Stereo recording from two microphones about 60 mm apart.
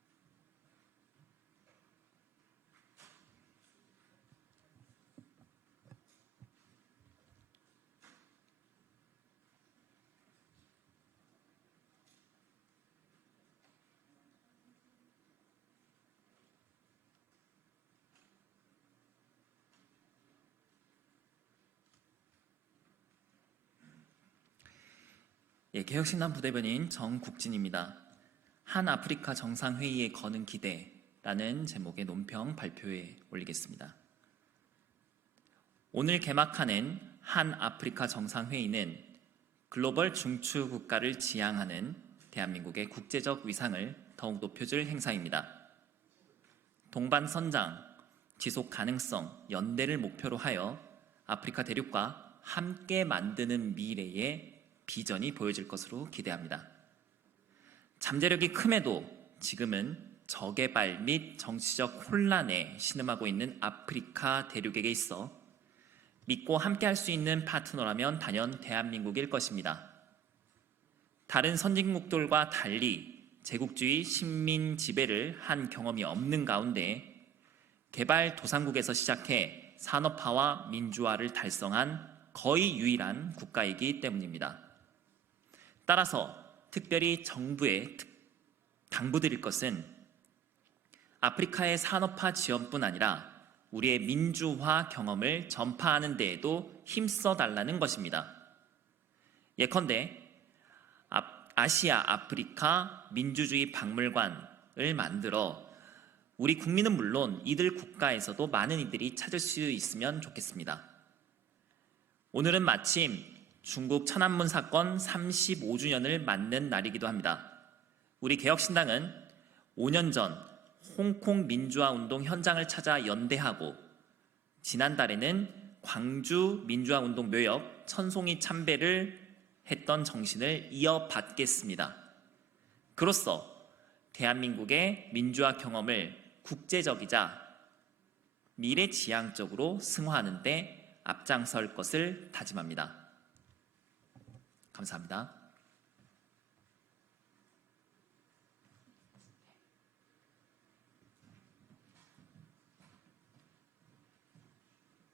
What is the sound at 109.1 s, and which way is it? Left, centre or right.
A man's voice, right.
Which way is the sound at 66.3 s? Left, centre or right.
Right.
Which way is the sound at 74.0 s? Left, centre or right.
Right.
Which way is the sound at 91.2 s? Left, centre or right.
Right.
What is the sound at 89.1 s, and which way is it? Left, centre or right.
A man's voice, right.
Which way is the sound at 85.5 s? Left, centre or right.
Right.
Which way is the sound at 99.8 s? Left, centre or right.
Right.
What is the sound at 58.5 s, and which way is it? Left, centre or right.
A man's voice, right.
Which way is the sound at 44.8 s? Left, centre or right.
Right.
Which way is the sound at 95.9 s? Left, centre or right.
Right.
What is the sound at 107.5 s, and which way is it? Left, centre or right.
A man's voice, right.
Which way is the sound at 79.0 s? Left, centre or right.
Right.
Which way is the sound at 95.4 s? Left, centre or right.
Right.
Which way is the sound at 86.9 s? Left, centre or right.
Right.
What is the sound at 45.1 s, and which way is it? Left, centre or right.
Speech, right.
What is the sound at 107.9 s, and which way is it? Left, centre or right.
A man's voice, right.